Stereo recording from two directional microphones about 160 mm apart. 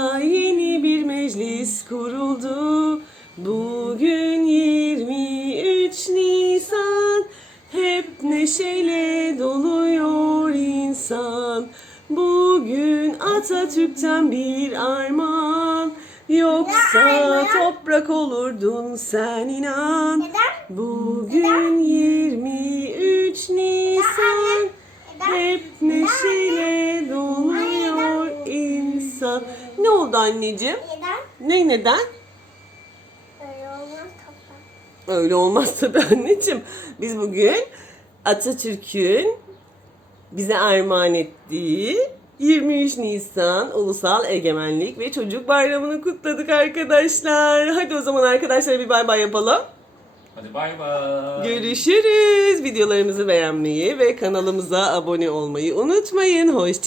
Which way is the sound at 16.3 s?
Centre (ahead or behind).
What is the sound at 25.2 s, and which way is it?
Child singing, 10° right (ahead or behind).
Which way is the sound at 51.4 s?
5° right (ahead or behind).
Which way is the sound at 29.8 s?
10° right (ahead or behind).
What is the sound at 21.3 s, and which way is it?
Female singing, 15° right (ahead or behind).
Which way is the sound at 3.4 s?
Centre (ahead or behind).